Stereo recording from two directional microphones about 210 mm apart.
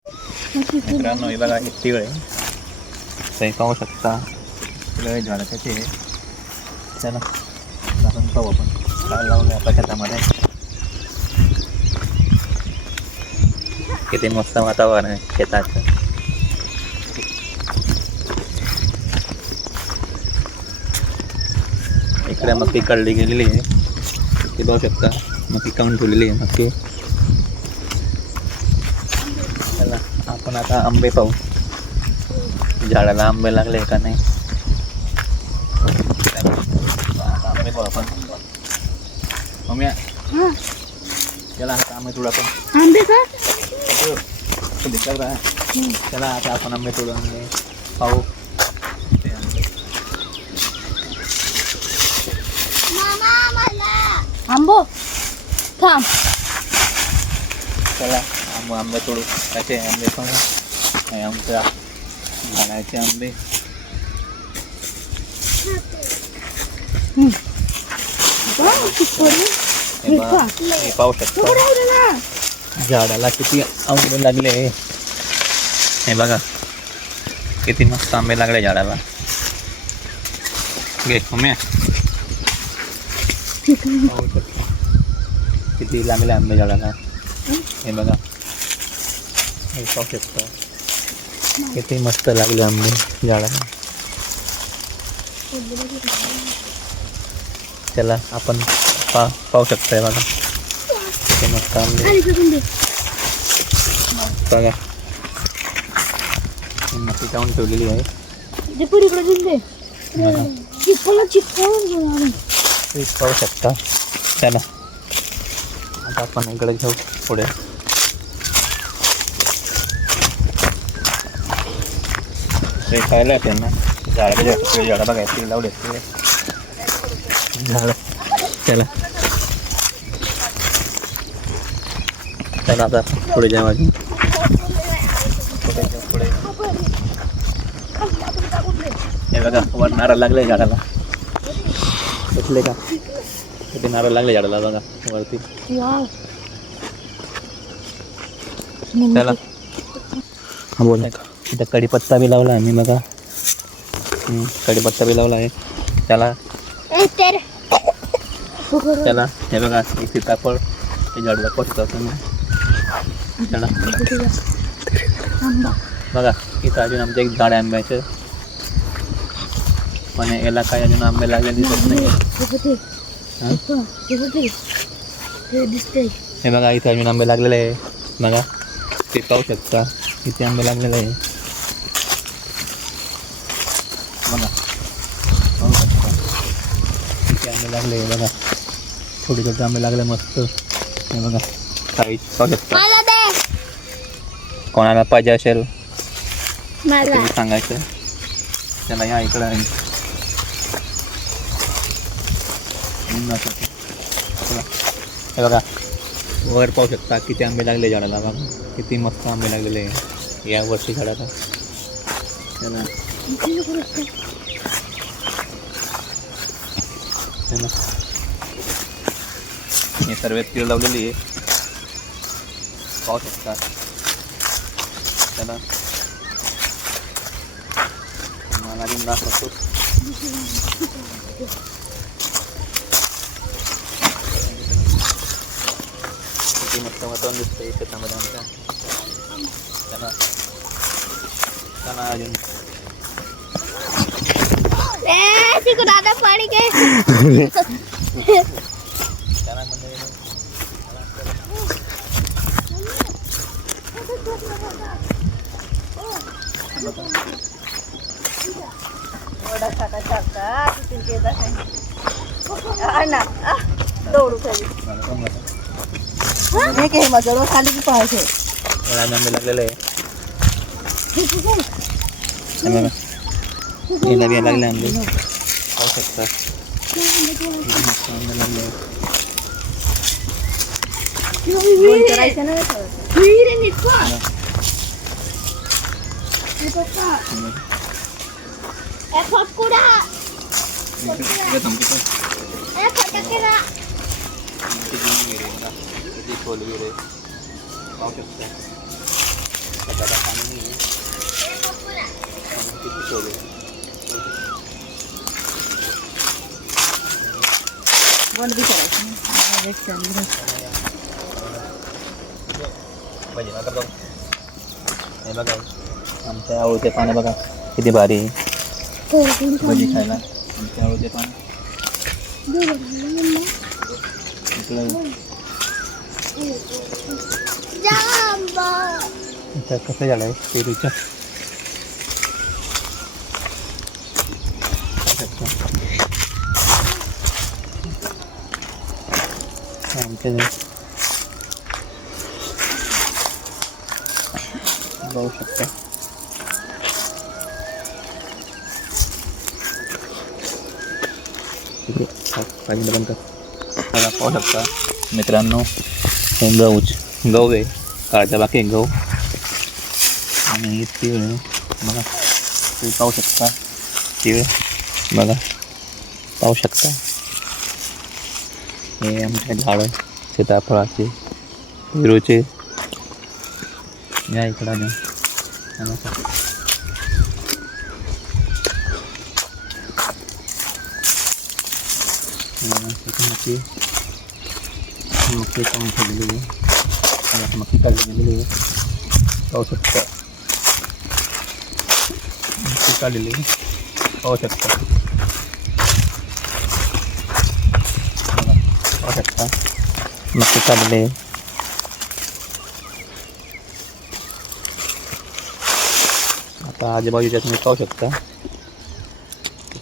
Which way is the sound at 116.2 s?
10° left (ahead or behind).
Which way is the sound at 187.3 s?
20° right (ahead or behind).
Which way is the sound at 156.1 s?
10° left (ahead or behind).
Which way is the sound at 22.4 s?
20° right (ahead or behind).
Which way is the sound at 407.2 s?
15° right (ahead or behind).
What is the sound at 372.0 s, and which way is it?
Speech, 5° right (ahead or behind).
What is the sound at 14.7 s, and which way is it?
Speech, 5° right (ahead or behind).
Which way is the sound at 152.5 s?
35° right (ahead or behind).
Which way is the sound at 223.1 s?
10° right (ahead or behind).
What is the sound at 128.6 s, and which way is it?
Speech, 60° right (ahead or behind).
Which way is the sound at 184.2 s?
15° left (ahead or behind).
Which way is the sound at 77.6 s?
Centre (ahead or behind).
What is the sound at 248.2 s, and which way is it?
Horse, 25° right (ahead or behind).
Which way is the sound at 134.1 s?
10° left (ahead or behind).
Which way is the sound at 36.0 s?
10° left (ahead or behind).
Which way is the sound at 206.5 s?
50° left (ahead or behind).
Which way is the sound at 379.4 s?
15° left (ahead or behind).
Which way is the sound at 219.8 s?
20° left (ahead or behind).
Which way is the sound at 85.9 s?
15° left (ahead or behind).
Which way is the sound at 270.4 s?
5° left (ahead or behind).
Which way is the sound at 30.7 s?
15° right (ahead or behind).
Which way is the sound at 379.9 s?
15° left (ahead or behind).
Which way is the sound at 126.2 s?
10° left (ahead or behind).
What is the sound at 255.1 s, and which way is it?
Run, 10° left (ahead or behind).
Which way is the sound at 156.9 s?
20° left (ahead or behind).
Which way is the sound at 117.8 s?
5° left (ahead or behind).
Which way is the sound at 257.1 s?
10° left (ahead or behind).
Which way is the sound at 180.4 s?
35° right (ahead or behind).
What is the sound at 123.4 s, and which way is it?
Speech, 15° left (ahead or behind).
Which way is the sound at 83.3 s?
25° left (ahead or behind).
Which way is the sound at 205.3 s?
15° left (ahead or behind).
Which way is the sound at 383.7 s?
10° left (ahead or behind).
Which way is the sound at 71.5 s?
40° left (ahead or behind).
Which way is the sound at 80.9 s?
5° left (ahead or behind).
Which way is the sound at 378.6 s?
10° left (ahead or behind).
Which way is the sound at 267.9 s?
5° left (ahead or behind).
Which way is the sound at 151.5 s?
10° right (ahead or behind).